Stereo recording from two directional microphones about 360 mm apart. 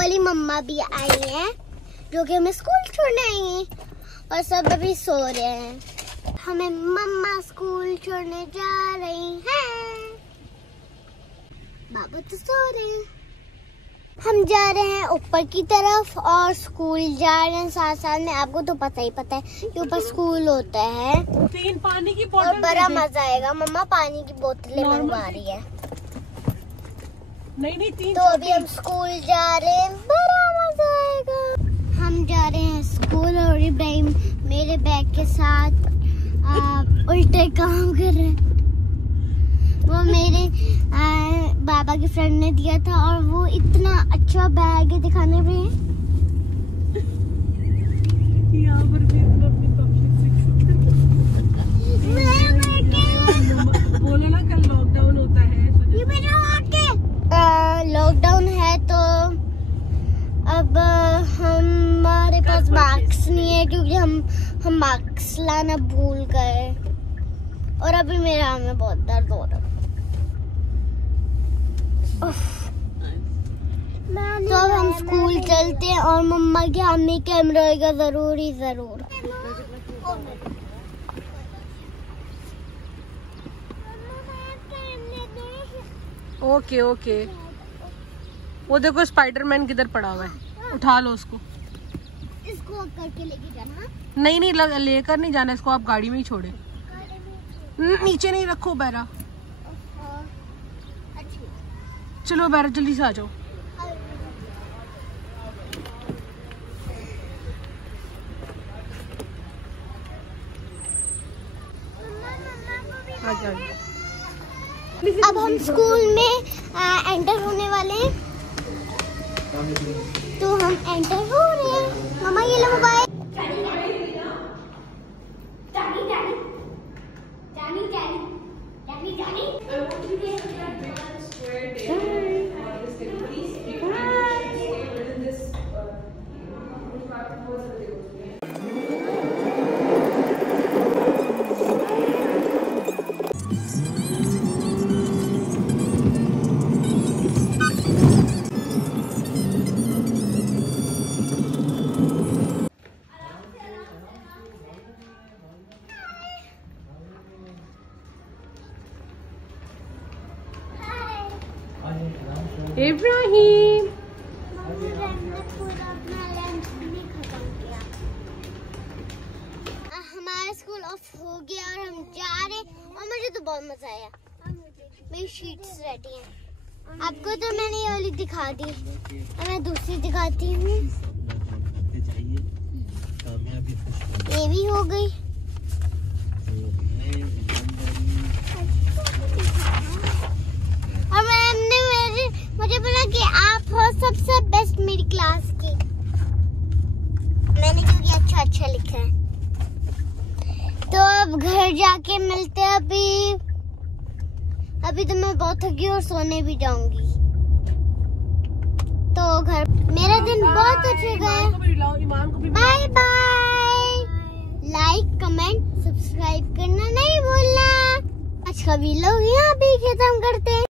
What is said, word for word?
वाली मम्मा भी आई हैं जो कि हमें स्कूल छोड़ने आई हैं और सब अभी सो रहे हैं। हमें मम्मा स्कूल छोड़ने जा रही हैं। बाबा तो सो रहे हैं। हम जा रहे हैं ऊपर की तरफ और स्कूल जा रहे हैं साथ साथ में। आपको तो पता ही पता है कि ऊपर स्कूल होता है। तीन पानी की बोतल और बड़ा मजा आएगा। मम्मा पानी की बोतलें मंगवा रही है। नहीं नहीं तीन। तो अभी हम स्कूल जा रहे हैं, बड़ा मजा आएगा। हम जा रहे हैं स्कूल और इब्राहिम मेरे बैग के साथ उल्टे काम कर रहे हैं। वो मेरे आ, बाबा के फ्रेंड ने दिया था और वो इतना अच्छा बैग है दिखाने पे। यहाँ पर भी बोलो ना कल लॉकडाउन होता है। लॉकडाउन है तो अब हमारे पास मास्क नहीं है क्योंकि हम हम मास्क लाना भूल गए और अभी मेरे हाथ में बहुत दर्द हो रहा है। तो अब हम स्कूल चलते हैं और मम्मा के हाथ में कैमरा होगा जरूर ही जरूर। Okay okay. वो देखो स्पाइडरमैन किधर पड़ा हुआ है, उठा लो उसको। इसको करके लेके जाना? नहीं नहीं लेकर नहीं जाना इसको, आप गाड़ी में ही छोड़े। नीचे नहीं रखो बैरा। चलो बैरा जल्दी से आ जाओ। अब हम स्कूल में आ, एंटर होने वाले हैं। तो हम एंटर हो रहे हैं। मम्मा ये लो मोबाइल। इब्राहिम हमारा स्कूल ऑफ हो गया और हम जा रहे और मुझे तो बहुत मजा आया। मेरी शीट्स रेडी हैं। आपको तो मैंने ये वाली दिखा दी और मैं दूसरी दिखाती हूँ। ये भी हो गई। और मैंने मेरे मुझे बोला कि आप हो सबसे बेस्ट मेरी क्लास की। मैंने क्योंकि अच्छा अच्छा लिखा है। तो अब घर जाके मिलते हैं। अभी अभी तो मैं बहुत थकी और सोने भी जाऊंगी। तो घर मेरा दिन बहुत अच्छा गया। Bye bye. Like comment subscribe करना नहीं भूलना। आज का वीडियो यहाँ पे खत्म करते हैं।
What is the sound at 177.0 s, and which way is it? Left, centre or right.
Speech, centre.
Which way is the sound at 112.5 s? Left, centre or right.
Centre.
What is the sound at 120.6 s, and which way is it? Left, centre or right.
A child's voice, centre.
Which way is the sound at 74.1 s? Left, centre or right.
Centre.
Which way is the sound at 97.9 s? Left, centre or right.
Centre.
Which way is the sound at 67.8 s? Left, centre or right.
Centre.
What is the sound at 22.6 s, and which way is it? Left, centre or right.
A child's voice, centre.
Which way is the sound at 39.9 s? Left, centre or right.
Centre.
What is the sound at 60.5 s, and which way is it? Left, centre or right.
Child singing, centre.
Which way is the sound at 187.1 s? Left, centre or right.
Centre.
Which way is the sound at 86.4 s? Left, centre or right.
Right.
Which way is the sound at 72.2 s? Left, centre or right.
Centre.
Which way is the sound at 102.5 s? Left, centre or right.
Centre.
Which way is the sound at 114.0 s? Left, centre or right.
Centre.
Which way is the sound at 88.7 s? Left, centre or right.
Centre.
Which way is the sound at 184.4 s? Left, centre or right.
Centre.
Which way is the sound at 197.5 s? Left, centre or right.
Centre.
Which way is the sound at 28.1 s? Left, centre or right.
Centre.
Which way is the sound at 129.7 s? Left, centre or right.
Centre.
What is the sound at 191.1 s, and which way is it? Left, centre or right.
Child singing, centre.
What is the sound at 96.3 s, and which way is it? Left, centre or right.
Speech, right.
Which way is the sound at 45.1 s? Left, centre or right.
Centre.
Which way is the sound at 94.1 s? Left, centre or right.
Centre.